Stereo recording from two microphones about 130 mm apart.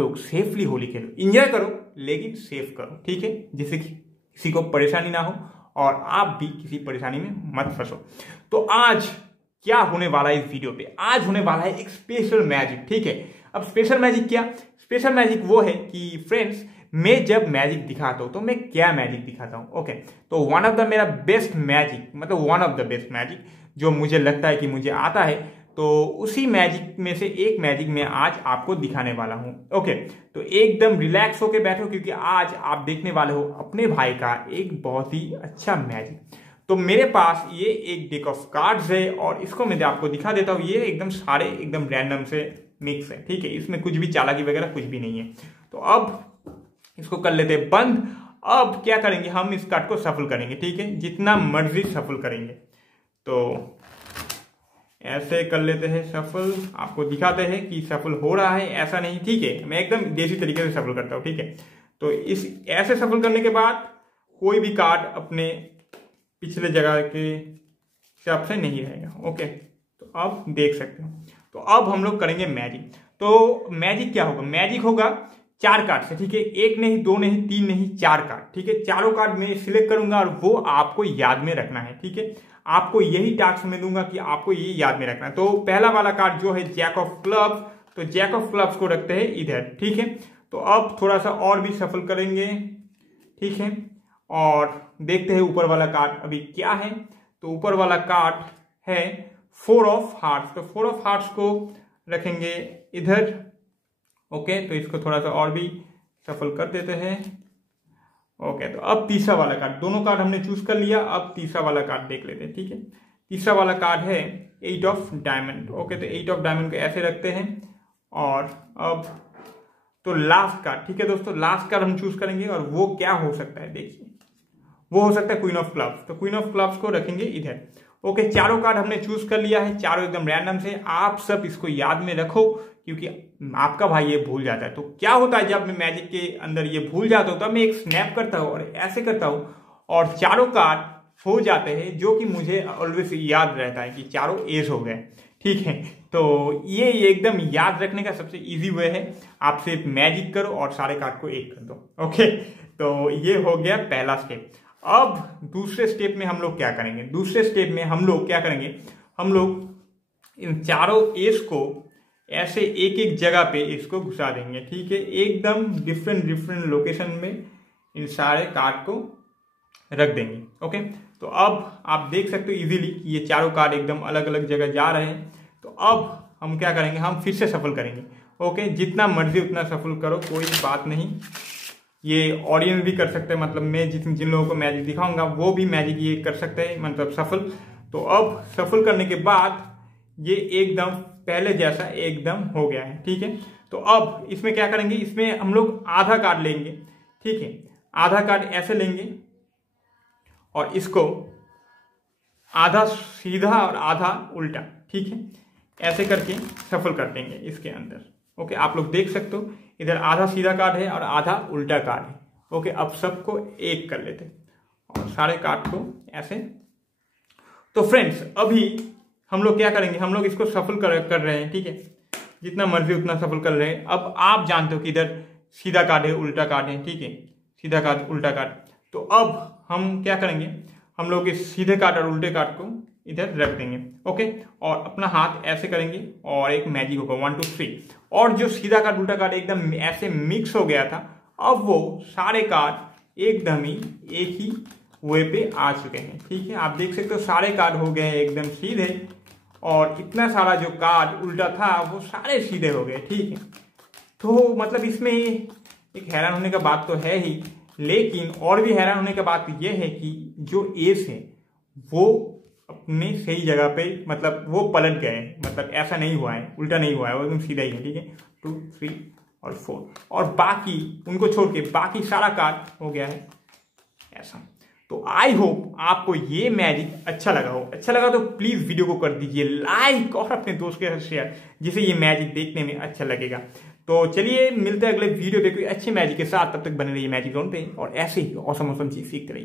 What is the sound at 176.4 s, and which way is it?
A man's voice, 10° left (ahead or behind).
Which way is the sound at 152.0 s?
5° right (ahead or behind).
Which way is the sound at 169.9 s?
Centre (ahead or behind).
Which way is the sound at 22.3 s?
10° left (ahead or behind).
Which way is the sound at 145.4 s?
10° left (ahead or behind).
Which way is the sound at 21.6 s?
15° left (ahead or behind).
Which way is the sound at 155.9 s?
5° left (ahead or behind).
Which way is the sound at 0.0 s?
10° left (ahead or behind).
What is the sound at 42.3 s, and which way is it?
Speech, 15° left (ahead or behind).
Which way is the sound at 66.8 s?
10° left (ahead or behind).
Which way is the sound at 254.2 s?
15° left (ahead or behind).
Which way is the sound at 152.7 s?
15° left (ahead or behind).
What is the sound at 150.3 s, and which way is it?
A man's voice, centre (ahead or behind).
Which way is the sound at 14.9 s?
10° left (ahead or behind).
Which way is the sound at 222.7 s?
5° left (ahead or behind).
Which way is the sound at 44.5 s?
5° right (ahead or behind).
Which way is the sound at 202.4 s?
10° left (ahead or behind).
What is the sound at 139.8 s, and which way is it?
A man's voice, centre (ahead or behind).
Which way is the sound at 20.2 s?
Centre (ahead or behind).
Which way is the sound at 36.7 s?
Centre (ahead or behind).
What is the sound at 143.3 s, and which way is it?
A man's voice, centre (ahead or behind).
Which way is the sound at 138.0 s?
20° left (ahead or behind).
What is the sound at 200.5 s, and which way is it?
Speech, 5° left (ahead or behind).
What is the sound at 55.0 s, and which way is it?
Speech, 10° left (ahead or behind).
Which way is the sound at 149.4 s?
10° left (ahead or behind).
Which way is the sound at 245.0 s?
20° left (ahead or behind).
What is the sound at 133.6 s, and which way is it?
A man's voice, 15° left (ahead or behind).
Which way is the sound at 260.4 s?
25° left (ahead or behind).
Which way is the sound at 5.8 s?
5° left (ahead or behind).